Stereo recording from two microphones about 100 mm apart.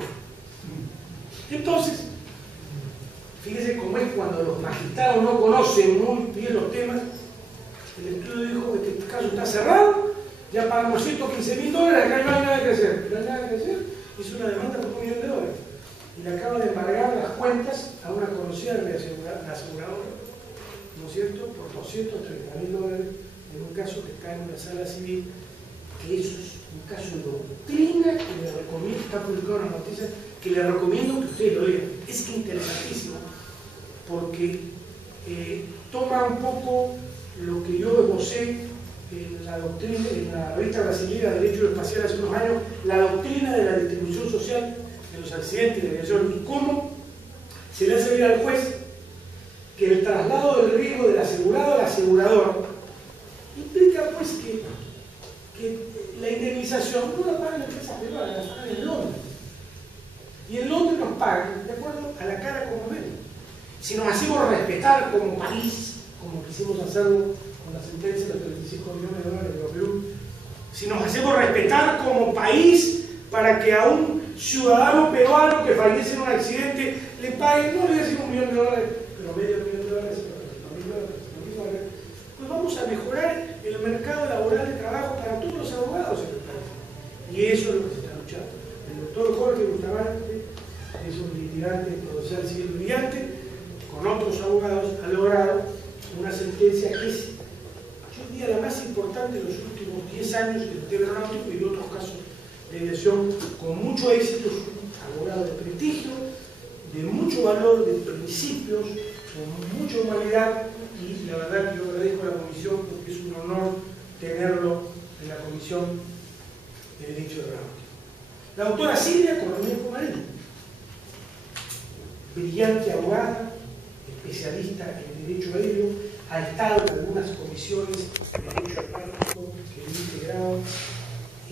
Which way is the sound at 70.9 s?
5° left (ahead or behind).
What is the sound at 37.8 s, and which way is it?
Speech, 5° left (ahead or behind).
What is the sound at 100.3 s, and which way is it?
A man's voice, 5° left (ahead or behind).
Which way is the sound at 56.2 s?
5° left (ahead or behind).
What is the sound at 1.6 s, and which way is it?
A man's voice, 5° left (ahead or behind).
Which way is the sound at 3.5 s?
5° left (ahead or behind).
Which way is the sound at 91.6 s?
5° left (ahead or behind).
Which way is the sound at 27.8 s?
5° left (ahead or behind).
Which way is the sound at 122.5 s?
5° left (ahead or behind).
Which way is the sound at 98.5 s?
5° left (ahead or behind).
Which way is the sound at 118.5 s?
5° left (ahead or behind).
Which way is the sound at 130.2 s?
5° left (ahead or behind).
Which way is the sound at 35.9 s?
5° left (ahead or behind).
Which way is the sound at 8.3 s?
5° left (ahead or behind).